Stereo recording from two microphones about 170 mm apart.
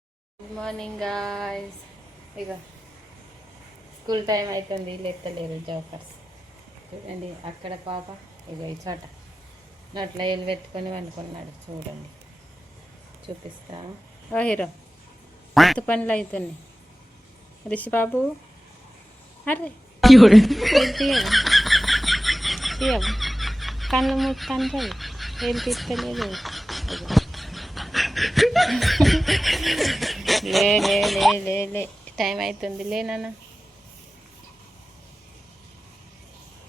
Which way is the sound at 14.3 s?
5° left (ahead or behind).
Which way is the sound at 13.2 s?
30° right (ahead or behind).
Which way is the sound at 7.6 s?
30° right (ahead or behind).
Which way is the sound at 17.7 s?
10° left (ahead or behind).